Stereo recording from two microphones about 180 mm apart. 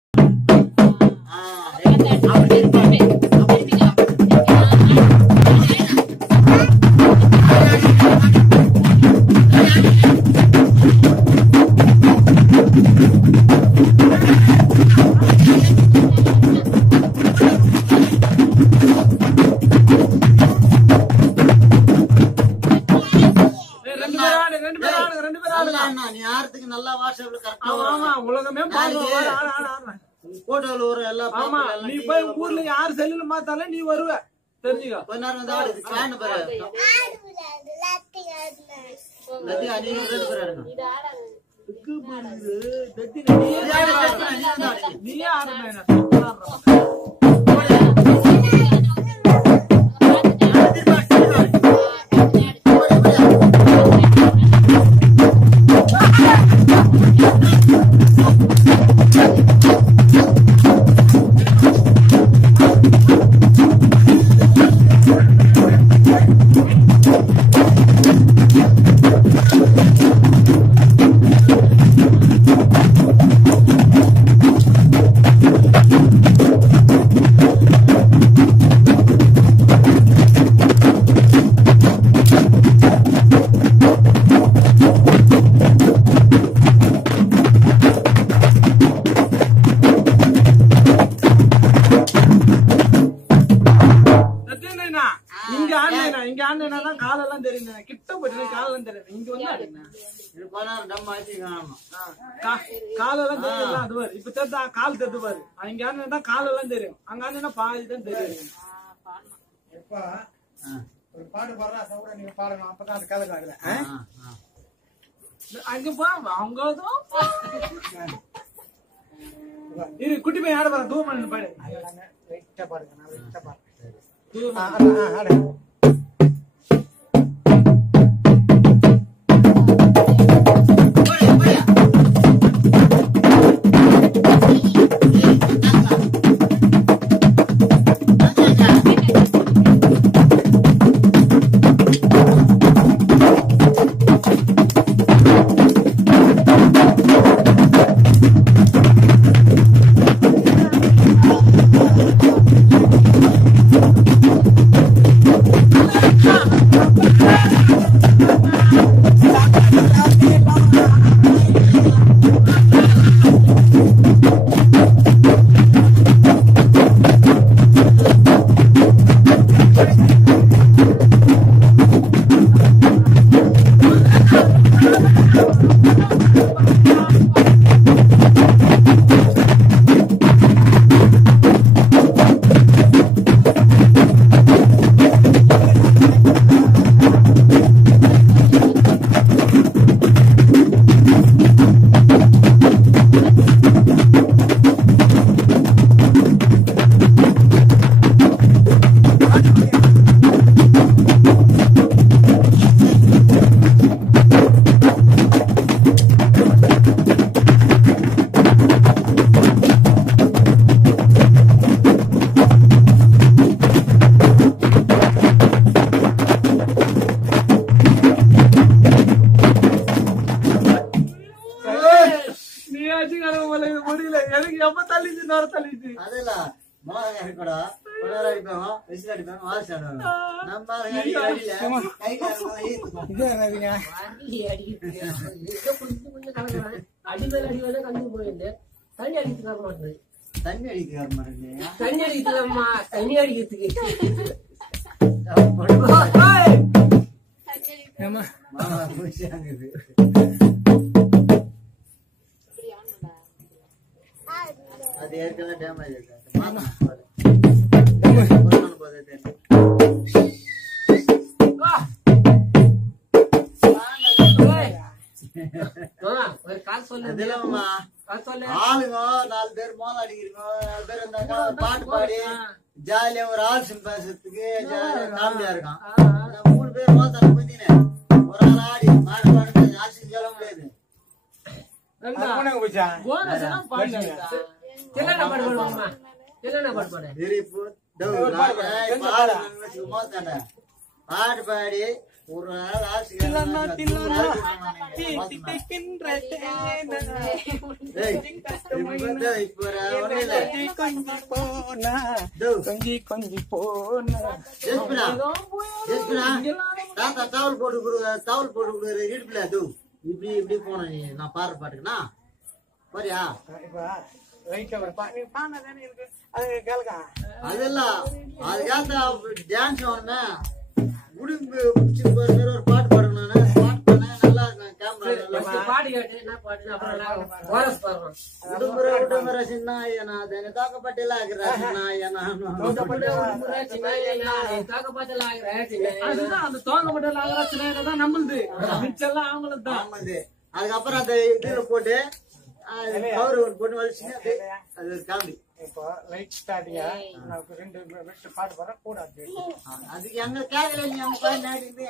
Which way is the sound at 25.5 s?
5° right (ahead or behind).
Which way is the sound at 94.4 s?
5° left (ahead or behind).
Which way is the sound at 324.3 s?
10° right (ahead or behind).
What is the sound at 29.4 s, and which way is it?
A man's voice, 5° left (ahead or behind).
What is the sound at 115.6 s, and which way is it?
Speech, centre (ahead or behind).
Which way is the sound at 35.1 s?
5° right (ahead or behind).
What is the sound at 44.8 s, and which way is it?
Child singing, 35° right (ahead or behind).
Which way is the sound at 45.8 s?
Centre (ahead or behind).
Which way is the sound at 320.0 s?
10° right (ahead or behind).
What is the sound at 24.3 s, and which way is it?
Speech, 5° left (ahead or behind).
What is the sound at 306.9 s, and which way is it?
A man's voice, 10° right (ahead or behind).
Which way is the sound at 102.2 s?
50° left (ahead or behind).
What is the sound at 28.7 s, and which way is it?
Speech, 5° right (ahead or behind).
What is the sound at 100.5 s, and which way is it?
Speech, 10° right (ahead or behind).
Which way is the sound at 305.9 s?
10° right (ahead or behind).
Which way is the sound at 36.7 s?
35° right (ahead or behind).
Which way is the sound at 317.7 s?
5° right (ahead or behind).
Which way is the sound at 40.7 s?
35° right (ahead or behind).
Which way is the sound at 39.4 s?
10° right (ahead or behind).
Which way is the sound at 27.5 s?
5° left (ahead or behind).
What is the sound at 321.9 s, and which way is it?
A man's voice, 10° right (ahead or behind).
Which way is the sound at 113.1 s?
70° left (ahead or behind).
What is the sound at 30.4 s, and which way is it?
A man's voice, 5° right (ahead or behind).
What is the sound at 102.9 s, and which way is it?
Speech, centre (ahead or behind).